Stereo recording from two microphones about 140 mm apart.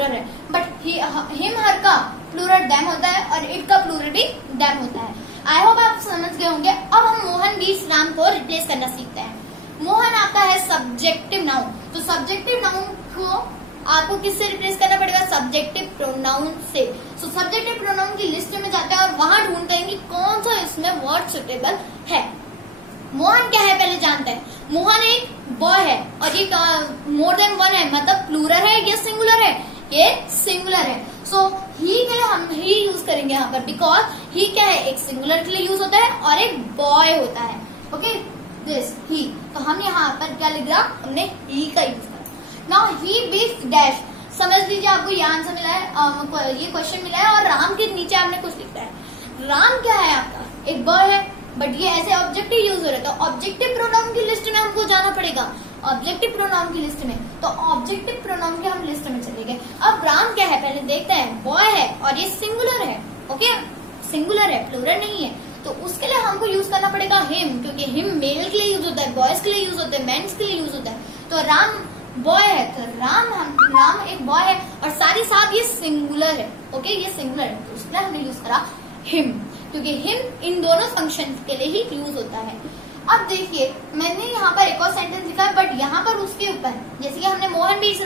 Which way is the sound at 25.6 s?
40° right (ahead or behind).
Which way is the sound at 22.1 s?
40° right (ahead or behind).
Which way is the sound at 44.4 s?
45° right (ahead or behind).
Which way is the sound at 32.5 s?
45° right (ahead or behind).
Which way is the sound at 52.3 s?
40° right (ahead or behind).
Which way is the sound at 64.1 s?
45° right (ahead or behind).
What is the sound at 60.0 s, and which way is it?
A woman's voice, 45° right (ahead or behind).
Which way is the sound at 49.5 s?
35° right (ahead or behind).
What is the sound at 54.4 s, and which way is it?
A woman's voice, 45° right (ahead or behind).